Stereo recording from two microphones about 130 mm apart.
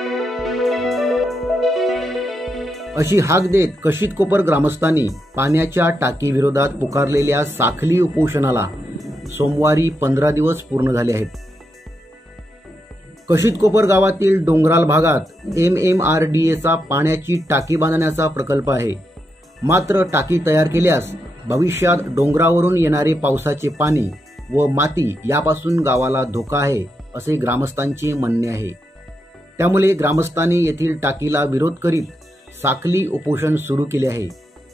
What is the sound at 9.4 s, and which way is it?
A man's voice, 20° right (ahead or behind).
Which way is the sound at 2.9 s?
20° right (ahead or behind).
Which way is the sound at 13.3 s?
20° right (ahead or behind).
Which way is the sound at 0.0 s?
Centre (ahead or behind).